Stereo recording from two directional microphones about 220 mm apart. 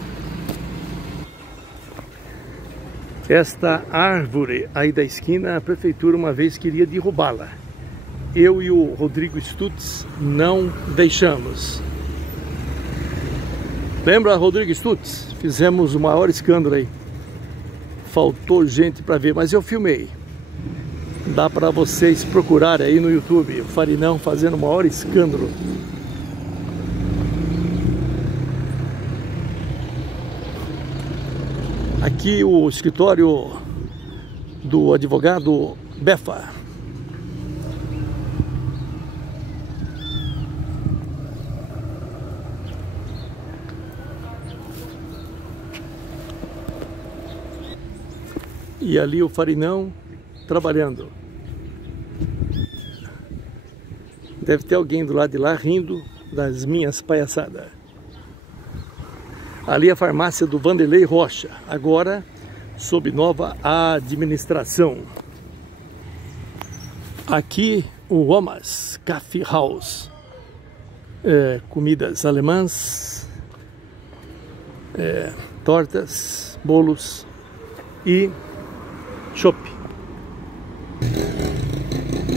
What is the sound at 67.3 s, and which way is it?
Speech, 25° right (ahead or behind).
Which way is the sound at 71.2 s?
25° right (ahead or behind).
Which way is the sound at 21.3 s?
20° right (ahead or behind).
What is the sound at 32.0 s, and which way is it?
Speech, 15° right (ahead or behind).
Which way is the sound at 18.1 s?
20° right (ahead or behind).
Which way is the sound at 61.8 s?
15° right (ahead or behind).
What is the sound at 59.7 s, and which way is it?
Speech, 15° right (ahead or behind).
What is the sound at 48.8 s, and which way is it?
Speech, 20° right (ahead or behind).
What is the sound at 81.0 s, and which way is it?
Vehicle, 50° right (ahead or behind).